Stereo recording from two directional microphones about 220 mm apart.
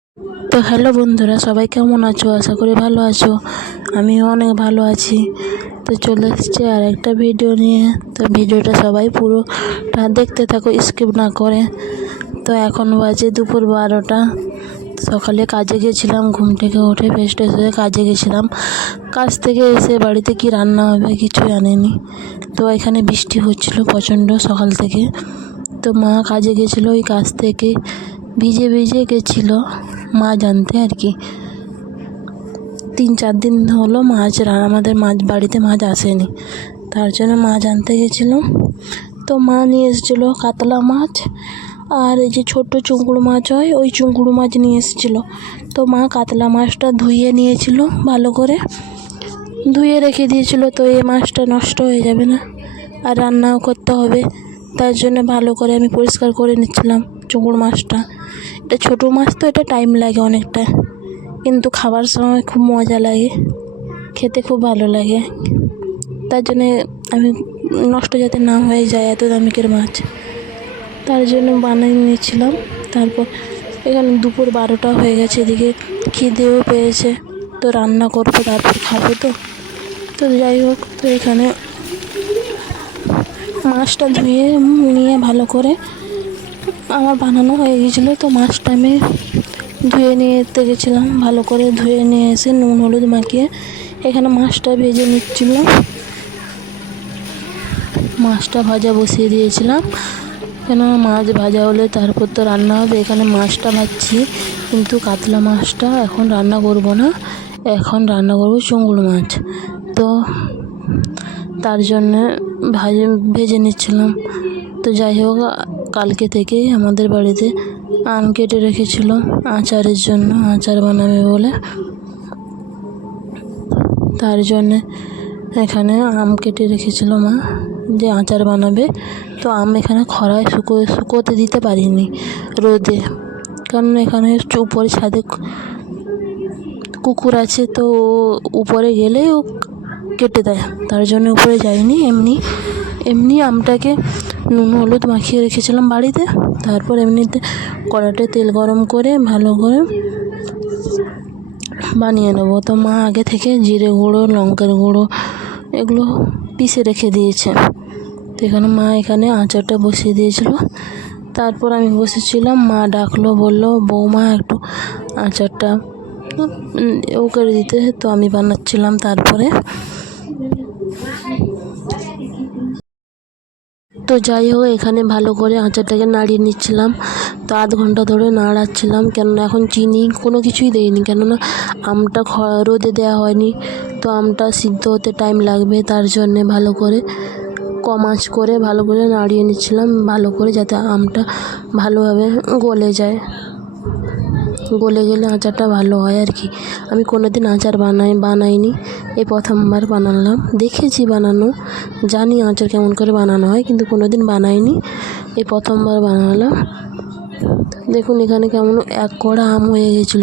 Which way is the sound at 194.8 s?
35° right (ahead or behind).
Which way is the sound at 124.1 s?
45° right (ahead or behind).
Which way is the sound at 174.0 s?
45° right (ahead or behind).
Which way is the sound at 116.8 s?
40° right (ahead or behind).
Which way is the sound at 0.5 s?
45° right (ahead or behind).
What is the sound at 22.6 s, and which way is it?
Speech, 45° right (ahead or behind).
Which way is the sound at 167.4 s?
45° right (ahead or behind).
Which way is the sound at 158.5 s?
40° right (ahead or behind).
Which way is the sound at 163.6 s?
45° right (ahead or behind).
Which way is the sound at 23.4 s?
45° right (ahead or behind).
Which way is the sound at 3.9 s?
40° right (ahead or behind).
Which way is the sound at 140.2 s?
45° right (ahead or behind).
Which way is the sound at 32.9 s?
35° right (ahead or behind).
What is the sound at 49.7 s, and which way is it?
Speech, 45° right (ahead or behind).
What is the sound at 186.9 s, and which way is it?
Speech, 35° right (ahead or behind).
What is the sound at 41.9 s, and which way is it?
Speech, 40° right (ahead or behind).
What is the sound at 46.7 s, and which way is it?
Speech, 45° right (ahead or behind).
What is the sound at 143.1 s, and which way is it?
A woman's voice, 45° right (ahead or behind).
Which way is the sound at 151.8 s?
30° right (ahead or behind).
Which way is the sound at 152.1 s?
45° right (ahead or behind).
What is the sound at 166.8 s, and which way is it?
A woman's voice, 35° right (ahead or behind).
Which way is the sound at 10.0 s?
45° right (ahead or behind).